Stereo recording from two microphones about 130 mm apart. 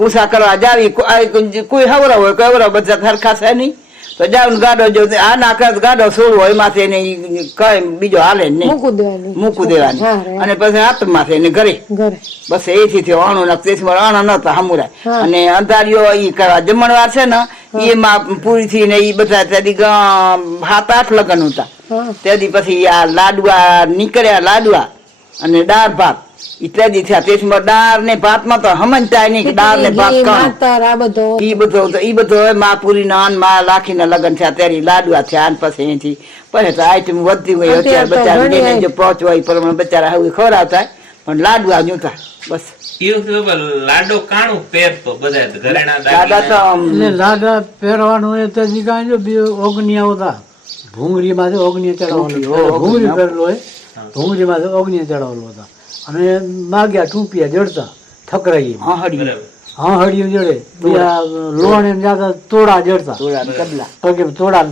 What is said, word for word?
પૂછા કરવા જાવી કોઈ હવરો હોય કોઈ હવરો બધા સરખા છે નહીં તો જાવ ગાડો જો આ નાખે ગાડો છોડવો એમાંથી એને કઈ બીજો હાલે નહીં મૂકું દેવાની મૂકું દેવાની અને પછી હાથમાંથી એને ઘરે બસ એથી થયો અણુ ના તેથી અણ નતા હમુરાય અને અંધારીઓ ઈ કરવા જમણવાર છે ને એમાં પૂરી થી ને ઈ બધા ત્યાંથી સાત આઠ લગ્ન હતા ત્યાંથી પછી આ લાડવા નીકળ્યા લાડવા અને દાળ ભાત ઇત્યાદિ થયા તેથી દાળ ને ભાત માં તો સમજતા નહીં દાળ ને ભાત ઈ બધો ઈ બધો મા પૂરી નાન માં લાખી ના લગ્ન થયા ત્યારે લાડવા થયા અને પછી અહીંથી પછી તો આઈટમ વધતી હોય અત્યારે બચારા જો પહોંચવા એ પ્રમાણે બચારા હવે ખવડાવતા પણ લાડવા જોતા બસ લાડો કાણું પહેરતો બધા લાડા પહેરવાનું એ તો ઓગણિયા હતા ભૂંગળી માં ઓગણિયા ચડાવવાનું ભૂંગળી કરેલો હોય ભૂંગળી માં ઓગણિયા ચડાવેલો હતા અને માગ્યા ટૂંપિયા જડતા ઠકરાઈ હા હડિયું જડે લોણ એમ જતા તોડા જડતા તોડા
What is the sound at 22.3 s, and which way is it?
A man's voice, 5° right (ahead or behind).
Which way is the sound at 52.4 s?
15° right (ahead or behind).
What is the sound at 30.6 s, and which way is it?
Speech, 45° left (ahead or behind).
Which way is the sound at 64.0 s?
5° left (ahead or behind).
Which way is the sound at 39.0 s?
15° right (ahead or behind).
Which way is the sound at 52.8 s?
Centre (ahead or behind).